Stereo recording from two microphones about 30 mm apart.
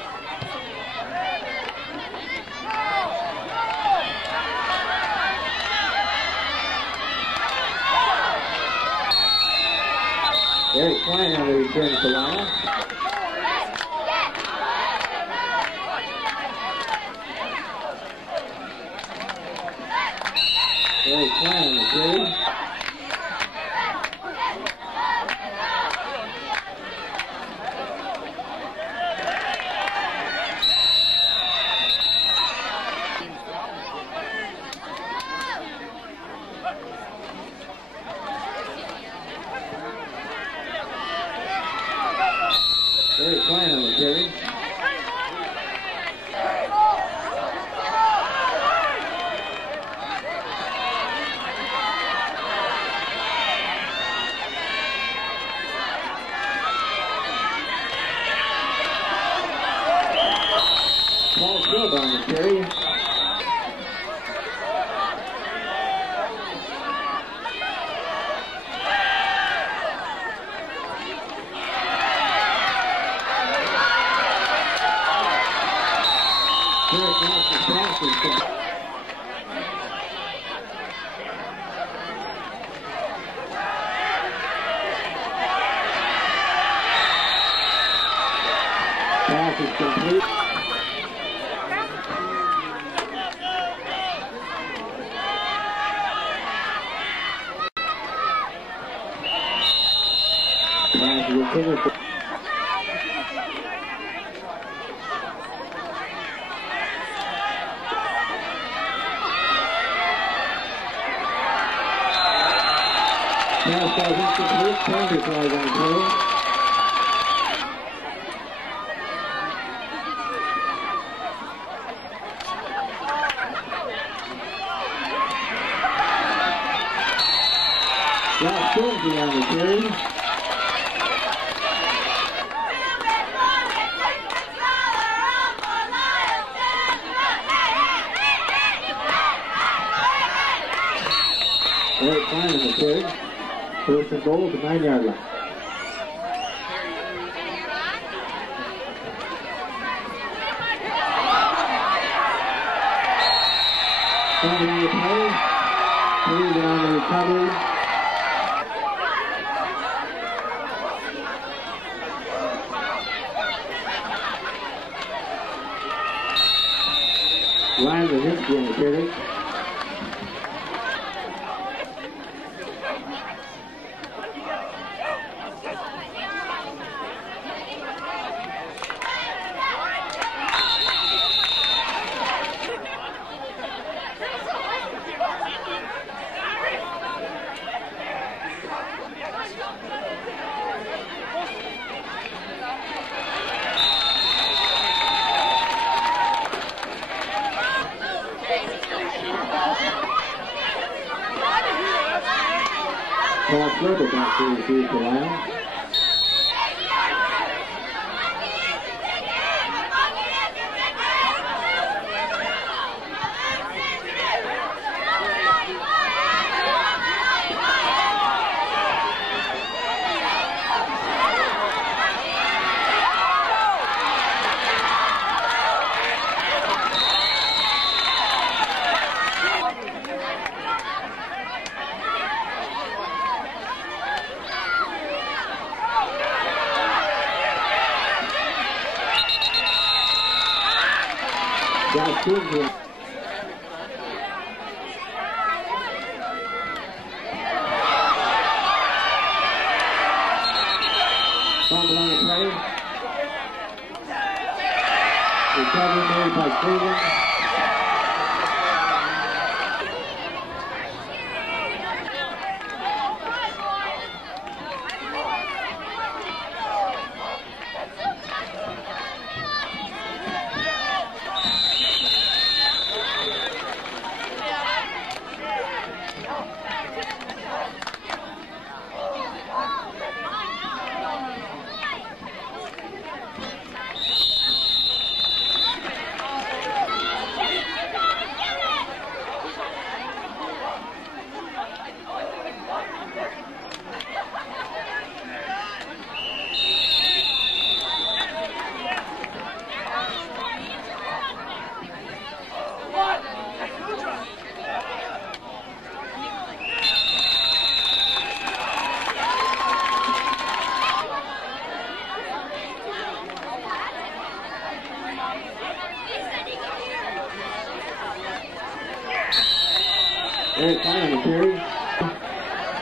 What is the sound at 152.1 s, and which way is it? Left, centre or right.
Chatter, right.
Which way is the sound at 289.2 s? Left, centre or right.
Centre.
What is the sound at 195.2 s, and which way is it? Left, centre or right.
Applause, left.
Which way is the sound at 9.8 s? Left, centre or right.
Centre.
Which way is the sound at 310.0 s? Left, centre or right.
Left.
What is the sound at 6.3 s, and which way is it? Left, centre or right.
Crowd, left.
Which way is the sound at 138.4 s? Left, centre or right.
Right.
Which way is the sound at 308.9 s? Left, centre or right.
Left.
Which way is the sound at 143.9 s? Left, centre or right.
Left.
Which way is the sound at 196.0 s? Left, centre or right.
Left.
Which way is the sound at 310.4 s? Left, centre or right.
Left.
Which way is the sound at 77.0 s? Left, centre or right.
Centre.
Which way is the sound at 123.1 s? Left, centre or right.
Right.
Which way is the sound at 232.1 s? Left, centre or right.
Right.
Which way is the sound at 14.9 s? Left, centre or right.
Right.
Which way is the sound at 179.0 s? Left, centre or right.
Right.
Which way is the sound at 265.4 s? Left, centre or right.
Left.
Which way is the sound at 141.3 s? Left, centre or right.
Centre.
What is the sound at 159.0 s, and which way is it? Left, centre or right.
Chatter, right.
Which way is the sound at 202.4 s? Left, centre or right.
Right.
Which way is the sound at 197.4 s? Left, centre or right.
Left.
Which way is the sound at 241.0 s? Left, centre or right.
Centre.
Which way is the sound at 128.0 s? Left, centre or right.
Left.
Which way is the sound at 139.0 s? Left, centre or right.
Right.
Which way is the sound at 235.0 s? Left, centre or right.
Right.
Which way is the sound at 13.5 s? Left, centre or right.
Right.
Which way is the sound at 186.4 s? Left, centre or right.
Right.